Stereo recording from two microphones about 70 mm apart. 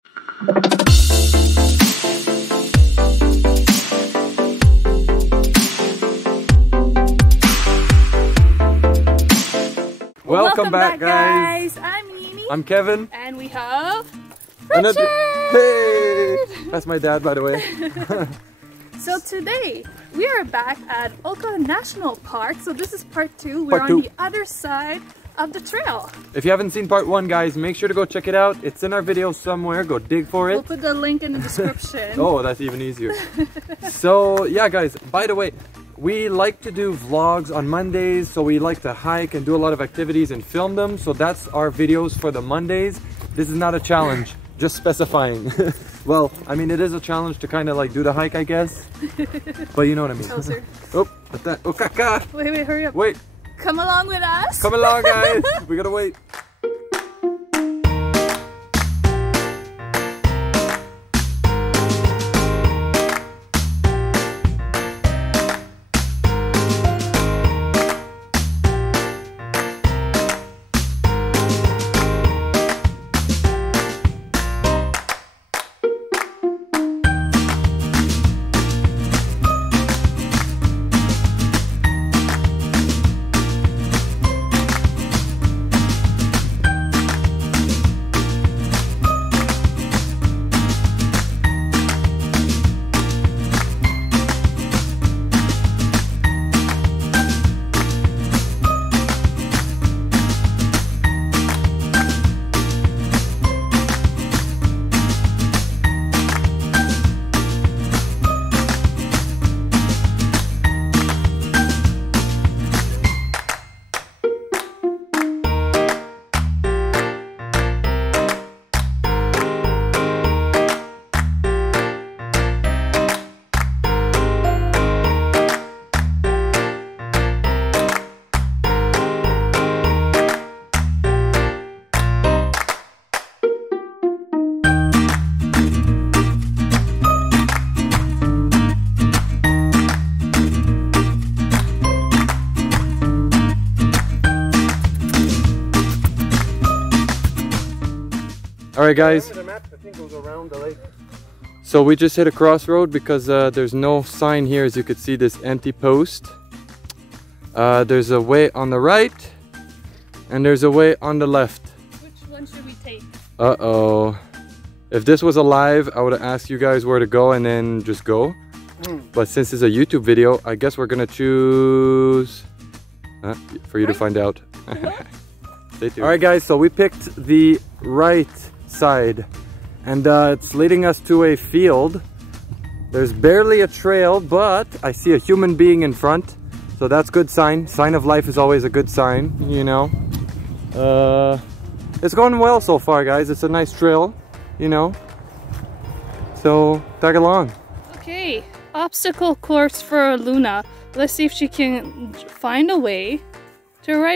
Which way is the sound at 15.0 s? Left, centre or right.
Centre.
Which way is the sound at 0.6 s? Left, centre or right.
Centre.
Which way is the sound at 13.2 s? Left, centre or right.
Right.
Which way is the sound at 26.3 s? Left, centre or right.
Centre.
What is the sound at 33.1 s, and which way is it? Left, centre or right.
Speech, right.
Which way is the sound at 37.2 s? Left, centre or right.
Left.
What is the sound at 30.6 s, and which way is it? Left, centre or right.
Speech, right.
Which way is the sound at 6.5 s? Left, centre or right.
Centre.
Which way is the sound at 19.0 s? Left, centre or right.
Right.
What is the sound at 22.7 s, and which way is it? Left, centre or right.
Speech, right.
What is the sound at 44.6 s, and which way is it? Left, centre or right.
Speech, left.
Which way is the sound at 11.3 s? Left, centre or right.
Right.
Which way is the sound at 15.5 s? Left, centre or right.
Left.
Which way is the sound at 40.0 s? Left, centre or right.
Centre.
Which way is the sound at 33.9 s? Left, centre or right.
Left.